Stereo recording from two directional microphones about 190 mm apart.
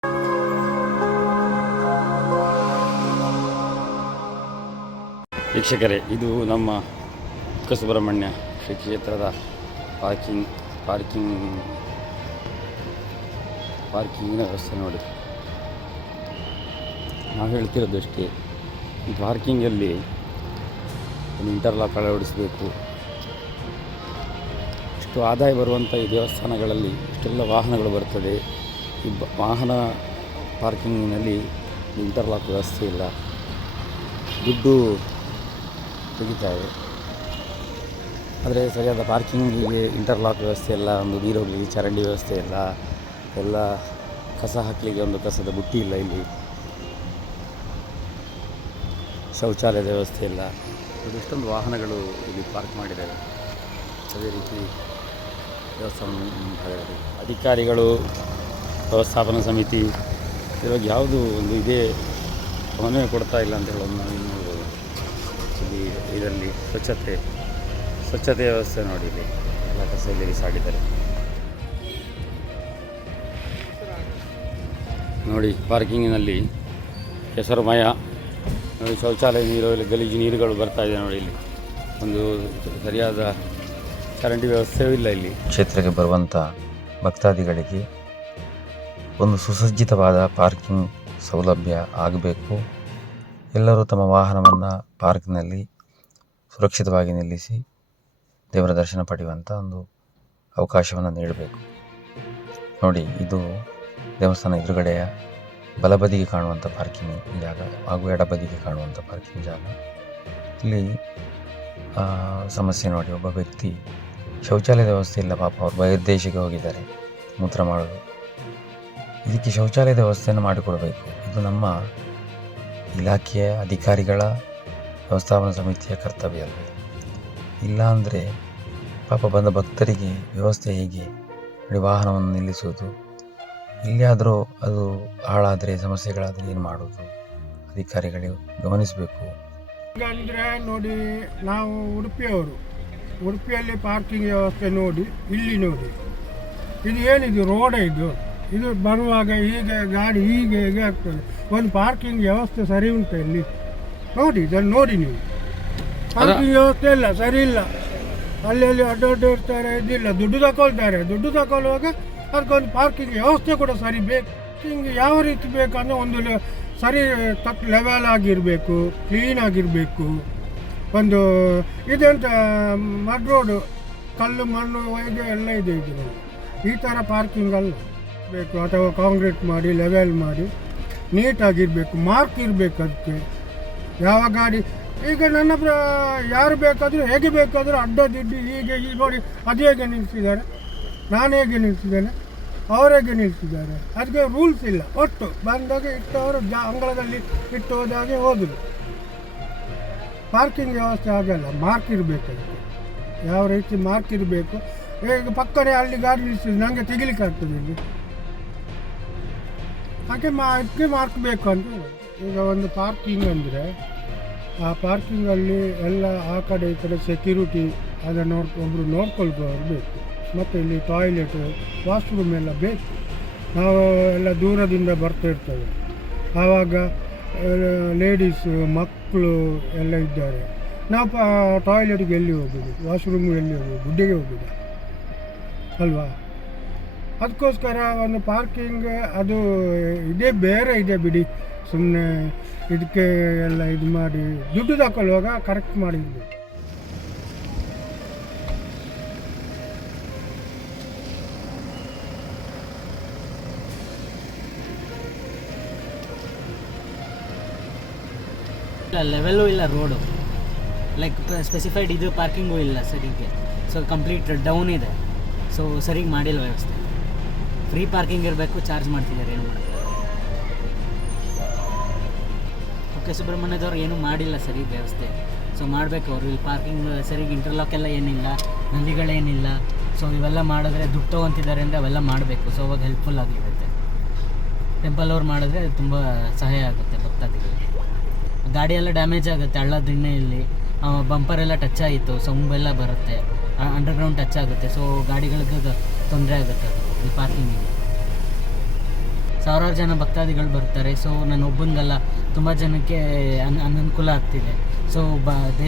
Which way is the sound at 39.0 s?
15° left (ahead or behind).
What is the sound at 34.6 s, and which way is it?
Speech, 20° left (ahead or behind).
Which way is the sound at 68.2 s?
10° left (ahead or behind).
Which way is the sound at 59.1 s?
25° left (ahead or behind).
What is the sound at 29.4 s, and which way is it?
Speech, 10° left (ahead or behind).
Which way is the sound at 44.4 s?
25° left (ahead or behind).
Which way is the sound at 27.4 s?
25° left (ahead or behind).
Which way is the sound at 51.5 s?
15° left (ahead or behind).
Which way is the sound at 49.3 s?
15° left (ahead or behind).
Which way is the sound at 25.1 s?
15° left (ahead or behind).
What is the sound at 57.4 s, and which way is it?
Speech, 20° left (ahead or behind).